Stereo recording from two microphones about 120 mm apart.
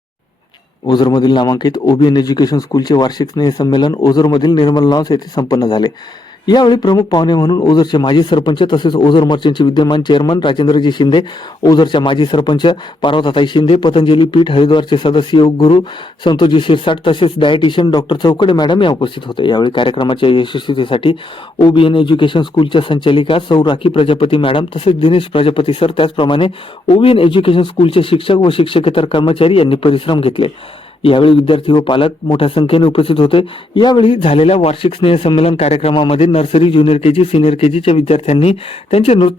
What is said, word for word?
ओझरमधील नामांकित ओबीएन एज्युकेशन स्कूलचे वार्षिक स्नेहसंमेलन ओझरमधील निर्मल लॉन्स येथे संपन्न झाले. यावेळी प्रमुख पाहुणे म्हणून ओझरचे माजी सरपंच तसेच ओझर मर्चंटचे विद्यमान चेअरमन राजेंद्रजी शिंदे, ओझरच्या माजी सरपंच पार्वताताई शिंदे, पतंजली पीठ हरिद्वारचे सदस्य योग गुरु संतोषजी शिरसाट तसेच डायटिशियन डॉक्टर चौकडे मॅडम या उपस्थित होते. यावेळी कार्यक्रमाच्या यशस्वीतेसाठी ओबीएन एज्युकेशन स्कूलच्या संचालिका सौ राखी प्रजापती मॅडम तसेच दिनेश प्रजापती सर, त्याचप्रमाणे ओबीएन एज्युकेशन स्कूलचे शिक्षक व शिक्षकेतर कर्मचारी यांनी परिश्रम घेतले. यावेळी विद्यार्थी व पालक मोठ्या संख्येने उपस्थित होते. यावेळी झालेल्या वार्षिक स्नेहसंमेलन कार्यक्रमामध्ये नर्सरी, ज्युनियर केजी, सिनियर केजीच्या विद्यार्थ्यांनी त्यांचे नृत्य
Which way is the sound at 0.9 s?
35° left (ahead or behind).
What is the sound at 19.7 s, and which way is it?
A man's voice, 45° left (ahead or behind).